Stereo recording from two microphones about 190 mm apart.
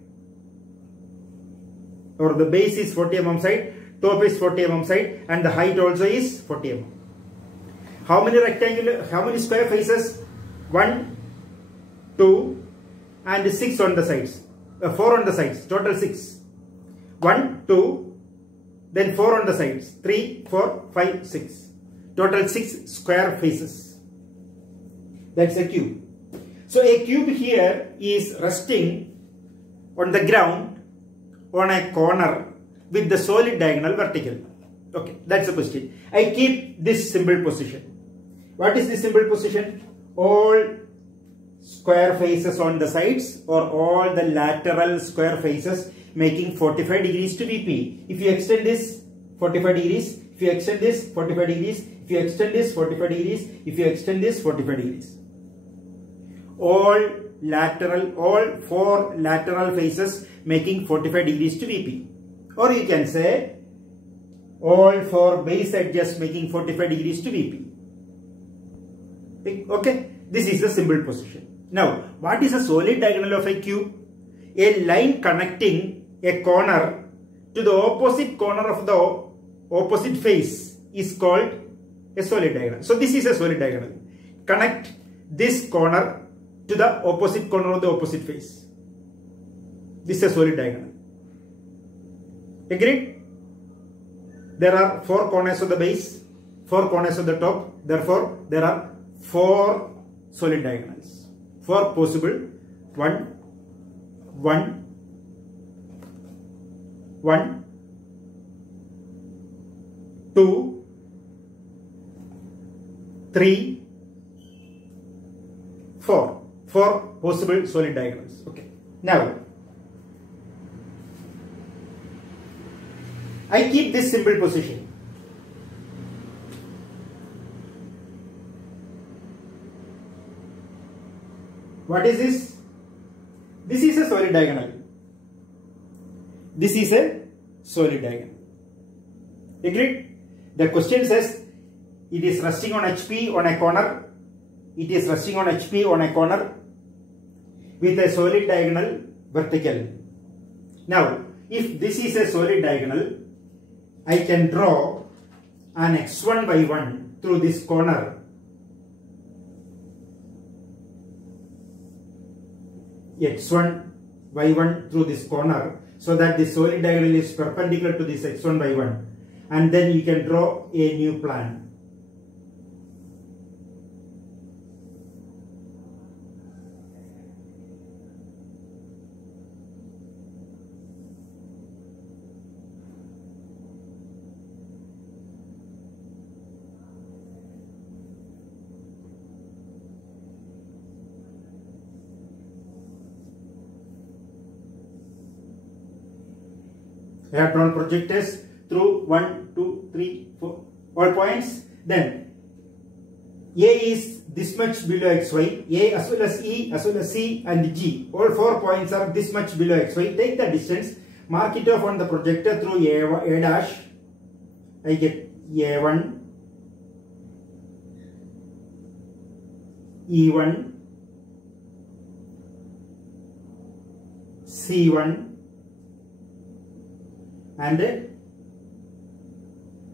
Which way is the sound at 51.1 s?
10° right (ahead or behind).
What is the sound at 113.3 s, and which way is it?
Speech, 5° right (ahead or behind).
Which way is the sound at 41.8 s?
5° right (ahead or behind).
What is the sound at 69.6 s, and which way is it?
A man's voice, 10° right (ahead or behind).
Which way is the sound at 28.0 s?
30° left (ahead or behind).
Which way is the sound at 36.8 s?
5° right (ahead or behind).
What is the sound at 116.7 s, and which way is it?
Speech, centre (ahead or behind).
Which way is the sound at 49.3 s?
Centre (ahead or behind).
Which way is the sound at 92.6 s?
Centre (ahead or behind).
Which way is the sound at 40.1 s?
20° right (ahead or behind).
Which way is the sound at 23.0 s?
5° left (ahead or behind).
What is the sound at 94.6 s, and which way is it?
A man's voice, centre (ahead or behind).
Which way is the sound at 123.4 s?
15° left (ahead or behind).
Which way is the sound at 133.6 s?
15° left (ahead or behind).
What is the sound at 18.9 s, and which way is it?
Speech, 5° left (ahead or behind).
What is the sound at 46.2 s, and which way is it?
Speech, 15° right (ahead or behind).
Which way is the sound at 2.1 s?
5° left (ahead or behind).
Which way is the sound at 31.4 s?
Centre (ahead or behind).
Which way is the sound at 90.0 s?
Centre (ahead or behind).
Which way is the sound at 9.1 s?
15° left (ahead or behind).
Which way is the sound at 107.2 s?
Centre (ahead or behind).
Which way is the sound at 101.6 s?
5° left (ahead or behind).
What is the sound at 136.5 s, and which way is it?
Speech, 30° left (ahead or behind).